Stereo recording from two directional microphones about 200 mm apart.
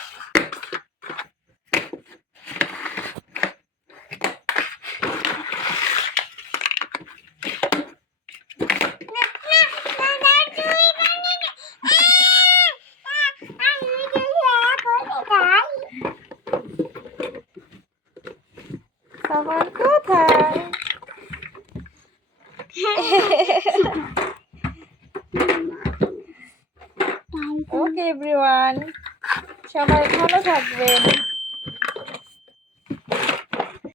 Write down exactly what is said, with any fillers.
সাবান কোথায়? ওকে এভরিওয়ান, সবাই ভালো থাকবেন।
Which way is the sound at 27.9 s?
10° right (ahead or behind).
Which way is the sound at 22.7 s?
Centre (ahead or behind).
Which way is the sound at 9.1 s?
20° left (ahead or behind).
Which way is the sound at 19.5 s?
5° right (ahead or behind).